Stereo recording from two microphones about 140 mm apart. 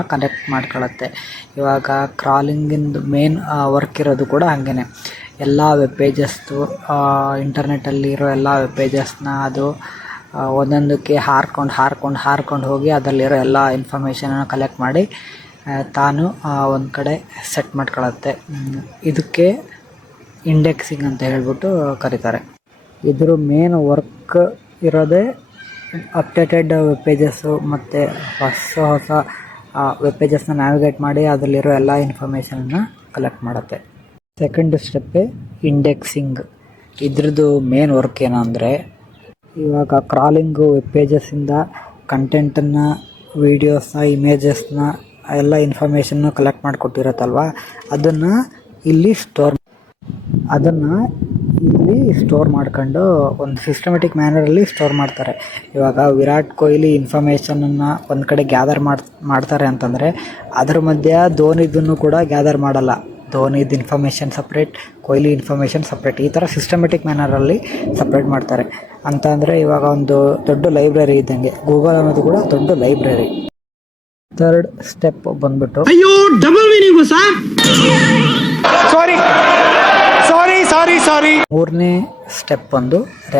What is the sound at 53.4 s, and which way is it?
Speech, 15° left (ahead or behind).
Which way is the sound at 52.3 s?
10° left (ahead or behind).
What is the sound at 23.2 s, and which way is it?
Speech, 20° left (ahead or behind).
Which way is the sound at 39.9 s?
5° left (ahead or behind).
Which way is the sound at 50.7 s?
10° left (ahead or behind).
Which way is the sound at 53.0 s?
5° right (ahead or behind).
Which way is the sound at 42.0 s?
20° left (ahead or behind).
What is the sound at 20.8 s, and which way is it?
Speech, 5° left (ahead or behind).